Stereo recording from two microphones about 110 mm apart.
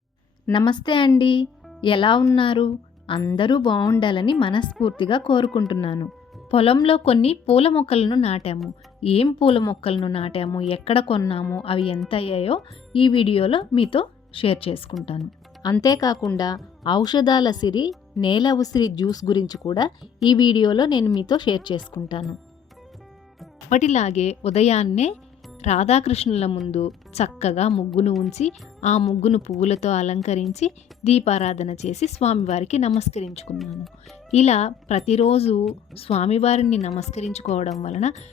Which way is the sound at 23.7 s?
90° left.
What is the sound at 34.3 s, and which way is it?
A woman's voice, 80° left.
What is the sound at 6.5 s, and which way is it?
Speech, 55° left (ahead or behind).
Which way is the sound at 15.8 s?
35° left (ahead or behind).